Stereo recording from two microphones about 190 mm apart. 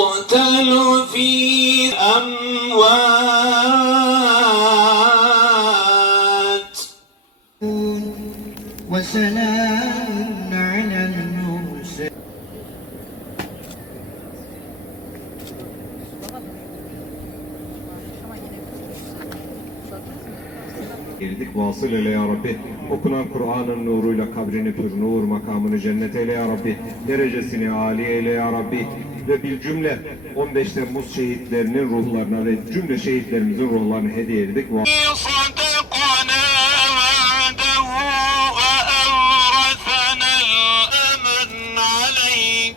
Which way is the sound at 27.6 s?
40° left (ahead or behind).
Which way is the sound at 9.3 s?
25° left (ahead or behind).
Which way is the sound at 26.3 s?
35° left (ahead or behind).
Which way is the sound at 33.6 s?
40° left (ahead or behind).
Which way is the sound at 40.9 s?
45° right (ahead or behind).